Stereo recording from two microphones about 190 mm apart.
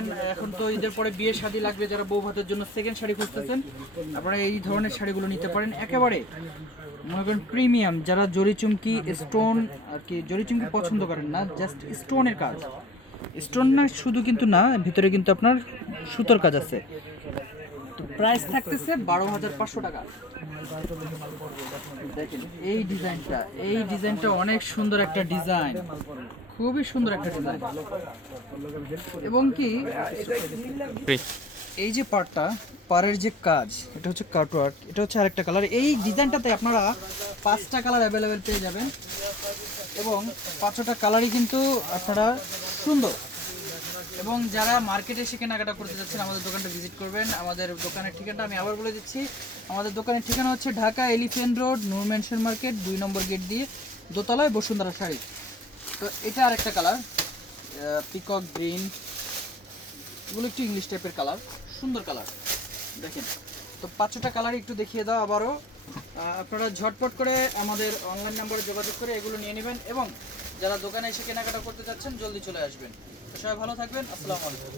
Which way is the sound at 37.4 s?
45° left (ahead or behind).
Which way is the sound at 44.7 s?
15° left (ahead or behind).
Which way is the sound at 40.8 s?
30° left (ahead or behind).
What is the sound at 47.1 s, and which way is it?
Speech, 15° left (ahead or behind).